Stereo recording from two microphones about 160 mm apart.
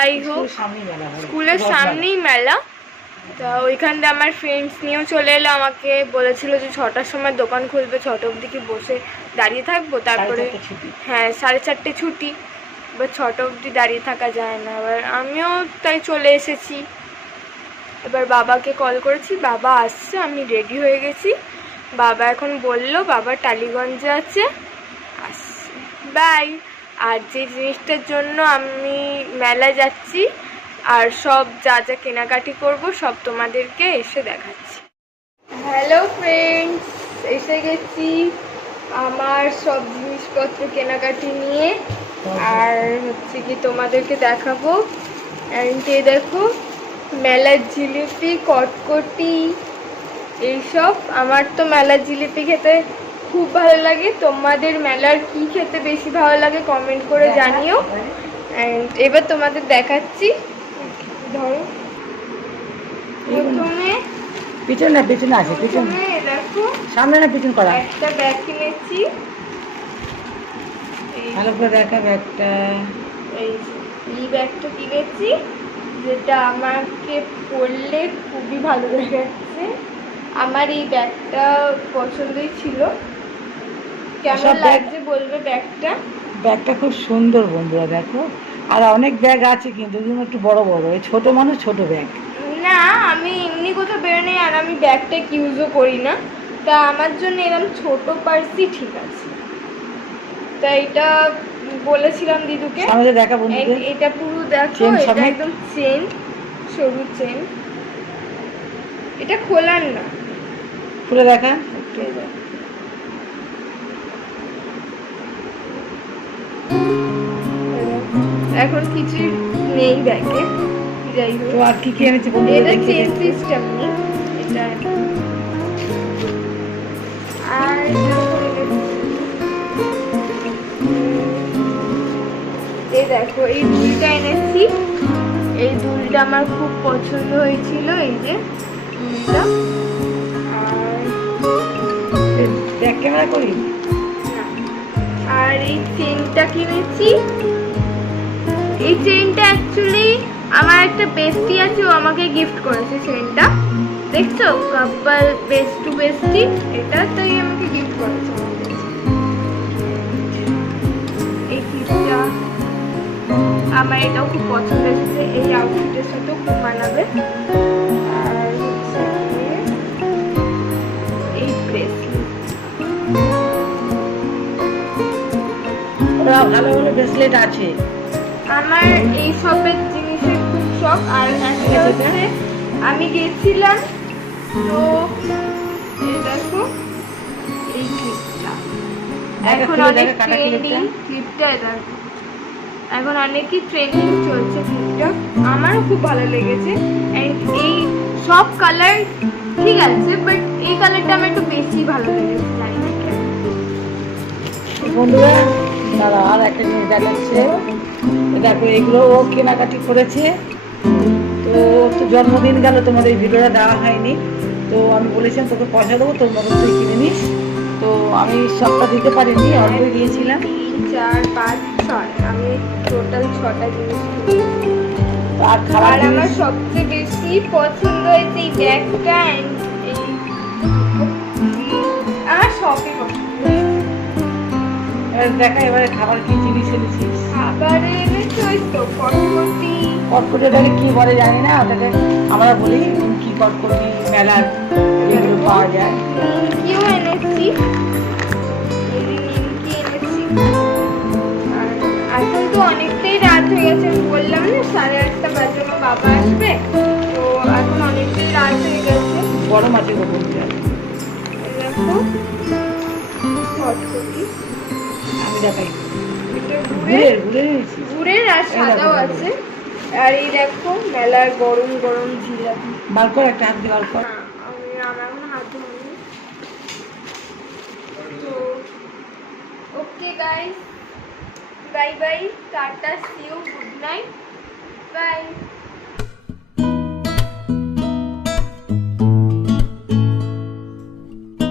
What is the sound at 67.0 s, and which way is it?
Speech, 35° right (ahead or behind).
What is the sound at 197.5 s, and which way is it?
Speech, centre (ahead or behind).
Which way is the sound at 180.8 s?
Centre (ahead or behind).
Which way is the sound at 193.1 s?
10° left (ahead or behind).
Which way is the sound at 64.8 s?
30° right (ahead or behind).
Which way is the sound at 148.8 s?
10° left (ahead or behind).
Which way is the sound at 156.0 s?
10° left (ahead or behind).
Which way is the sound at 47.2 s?
Centre (ahead or behind).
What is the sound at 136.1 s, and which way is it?
Speech, 10° left (ahead or behind).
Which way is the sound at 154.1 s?
5° left (ahead or behind).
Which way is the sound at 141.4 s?
Centre (ahead or behind).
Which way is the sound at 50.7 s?
10° left (ahead or behind).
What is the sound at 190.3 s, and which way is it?
Speech, 15° left (ahead or behind).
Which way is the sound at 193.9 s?
Centre (ahead or behind).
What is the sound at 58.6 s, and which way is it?
A woman's voice, centre (ahead or behind).